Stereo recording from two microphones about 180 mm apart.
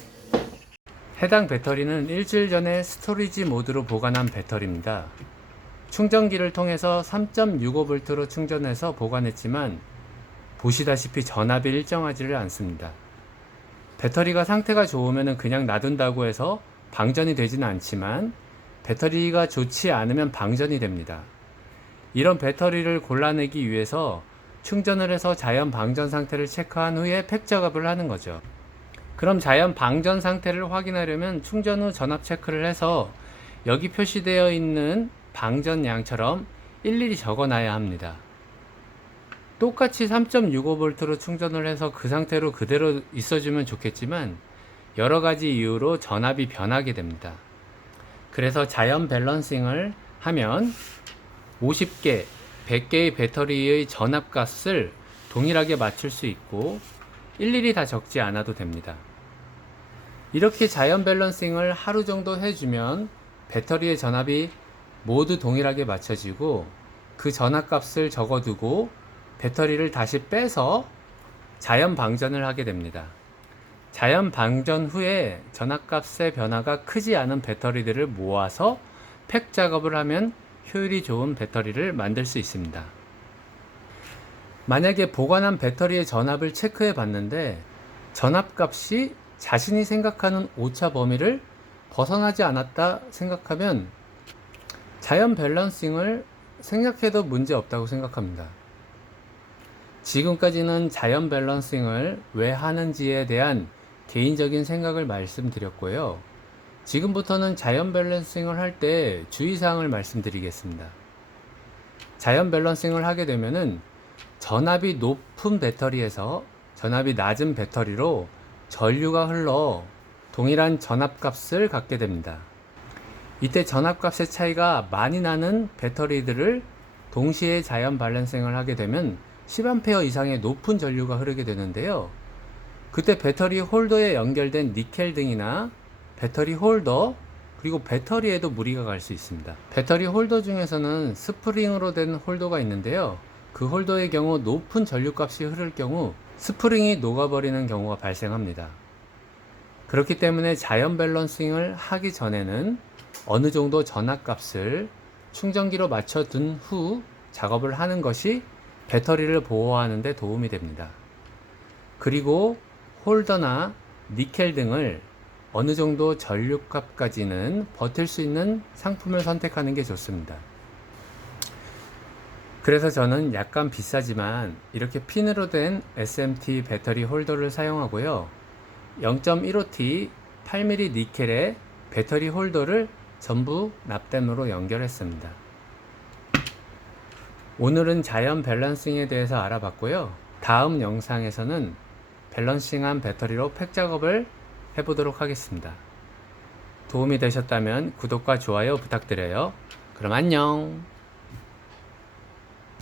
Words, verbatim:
해당 배터리는 일주일 전에 스토리지 모드로 보관한 배터리입니다. 충전기를 통해서 삼 점 육오 볼트로 충전해서 보관했지만 보시다시피 전압이 일정하지를 않습니다. 배터리가 상태가 좋으면 그냥 놔둔다고 해서 방전이 되지는 않지만 배터리가 좋지 않으면 방전이 됩니다. 이런 배터리를 골라내기 위해서 충전을 해서 자연 방전 상태를 체크한 후에 팩 작업을 하는 거죠. 그럼 자연 방전 상태를 확인하려면 충전 후 전압 체크를 해서 여기 표시되어 있는 방전량처럼 일일이 적어놔야 합니다. 똑같이 삼 점 육오 볼트로 충전을 해서 그 상태로 그대로 있어주면 좋겠지만 여러가지 이유로 전압이 변하게 됩니다. 그래서 자연 밸런싱을 하면 오십 개, 백 개의 배터리의 전압값을 동일하게 맞출 수 있고 일일이 다 적지 않아도 됩니다. 이렇게 자연 밸런싱을 하루 정도 해주면 배터리의 전압이 모두 동일하게 맞춰지고 그 전압값을 적어두고 배터리를 다시 빼서 자연 방전을 하게 됩니다. 자연 방전 후에 전압값의 변화가 크지 않은 배터리들을 모아서 팩 작업을 하면 효율이 좋은 배터리를 만들 수 있습니다. 만약에 보관한 배터리의 전압을 체크해 봤는데 전압값이 자신이 생각하는 오차 범위를 벗어나지 않았다 생각하면 자연 밸런싱을 생략해도 문제 없다고 생각합니다. 지금까지는 자연 밸런싱을 왜 하는지에 대한 개인적인 생각을 말씀드렸고요. 지금부터는 자연 밸런싱을 할 때 주의사항을 말씀드리겠습니다. 자연 밸런싱을 하게 되면은 전압이 높은 배터리에서 전압이 낮은 배터리로 전류가 흘러 동일한 전압값을 갖게 됩니다. 이때 전압값의 차이가 많이 나는 배터리들을 동시에 자연 밸런싱을 하게 되면 십 암페어 이상의 높은 전류가 흐르게 되는데요. 그때 배터리 홀더에 연결된 니켈 등이나 배터리 홀더 그리고 배터리에도 무리가 갈 수 있습니다. 배터리 홀더 중에서는 스프링으로 된 홀더가 있는데요. 그 홀더의 경우 높은 전류값이 흐를 경우 스프링이 녹아버리는 경우가 발생합니다. 그렇기 때문에 자연 밸런싱을 하기 전에는 어느 정도 전압값을 충전기로 맞춰둔 후 작업을 하는 것이 배터리를 보호하는 데 도움이 됩니다. 그리고 홀더나 니켈 등을 어느 정도 전류값까지는 버틸 수 있는 상품을 선택하는 게 좋습니다. 그래서 저는 약간 비싸지만 이렇게 핀으로 된 에스엠티 배터리 홀더를 사용하고요. 영 점 일오 티 팔 밀리미터 니켈의 배터리 홀더를 전부 납땜으로 연결했습니다. 오늘은 자연 밸런싱에 대해서 알아봤고요. 다음 영상에서는 밸런싱한 배터리로 팩 작업을 해보도록 하겠습니다. 도움이 되셨다면 구독과 좋아요 부탁드려요. 그럼 안녕.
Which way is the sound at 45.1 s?
10° left (ahead or behind).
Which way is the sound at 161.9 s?
15° left (ahead or behind).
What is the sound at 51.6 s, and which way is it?
A man's voice, 10° left (ahead or behind).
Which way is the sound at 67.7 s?
20° left (ahead or behind).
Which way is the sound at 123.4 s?
15° left (ahead or behind).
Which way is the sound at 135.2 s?
15° left (ahead or behind).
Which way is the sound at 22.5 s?
10° left (ahead or behind).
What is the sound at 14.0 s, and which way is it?
Speech, 15° left (ahead or behind).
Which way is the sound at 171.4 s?
10° left (ahead or behind).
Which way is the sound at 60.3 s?
15° left (ahead or behind).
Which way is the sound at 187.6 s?
15° left (ahead or behind).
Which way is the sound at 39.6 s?
10° left (ahead or behind).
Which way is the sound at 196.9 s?
15° left (ahead or behind).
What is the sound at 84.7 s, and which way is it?
Speech, 15° left (ahead or behind).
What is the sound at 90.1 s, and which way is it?
Speech, 20° left (ahead or behind).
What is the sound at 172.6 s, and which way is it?
Speech, 15° left (ahead or behind).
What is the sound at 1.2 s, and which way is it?
Speech, 10° left (ahead or behind).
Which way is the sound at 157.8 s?
15° left (ahead or behind).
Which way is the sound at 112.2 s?
15° left (ahead or behind).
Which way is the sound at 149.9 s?
15° left (ahead or behind).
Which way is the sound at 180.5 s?
15° left (ahead or behind).